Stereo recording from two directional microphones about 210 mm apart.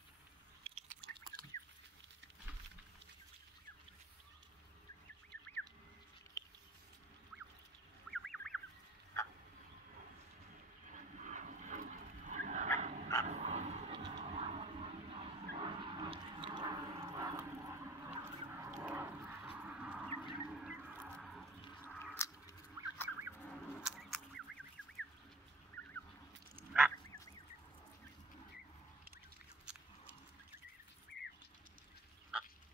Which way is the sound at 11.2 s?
35° right (ahead or behind).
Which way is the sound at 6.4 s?
15° left (ahead or behind).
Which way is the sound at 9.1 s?
15° left (ahead or behind).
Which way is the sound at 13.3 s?
30° right (ahead or behind).